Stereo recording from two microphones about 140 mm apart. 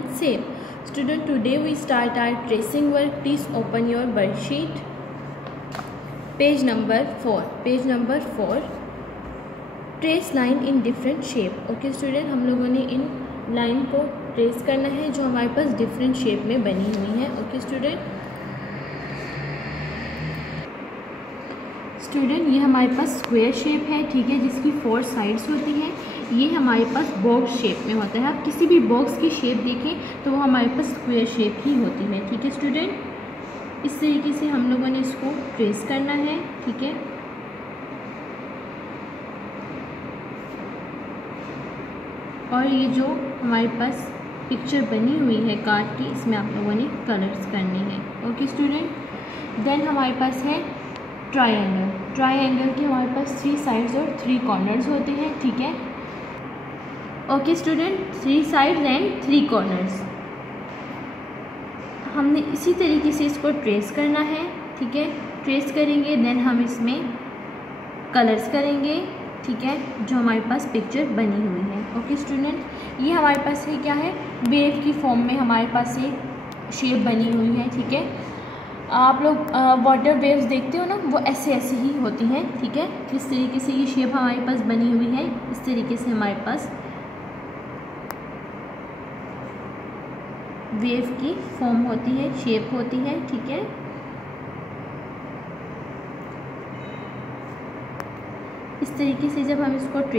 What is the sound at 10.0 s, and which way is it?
A woman's voice, 80° left.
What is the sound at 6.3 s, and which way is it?
A woman's voice, 90° left.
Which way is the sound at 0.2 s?
80° left.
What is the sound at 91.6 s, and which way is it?
A woman's voice, centre (ahead or behind).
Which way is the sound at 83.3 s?
Centre (ahead or behind).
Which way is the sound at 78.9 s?
35° left (ahead or behind).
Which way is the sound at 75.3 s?
30° left (ahead or behind).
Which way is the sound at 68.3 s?
Centre (ahead or behind).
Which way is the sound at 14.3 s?
65° left (ahead or behind).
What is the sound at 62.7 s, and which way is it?
A woman's voice, centre (ahead or behind).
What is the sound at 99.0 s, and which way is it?
A woman's voice, 5° right (ahead or behind).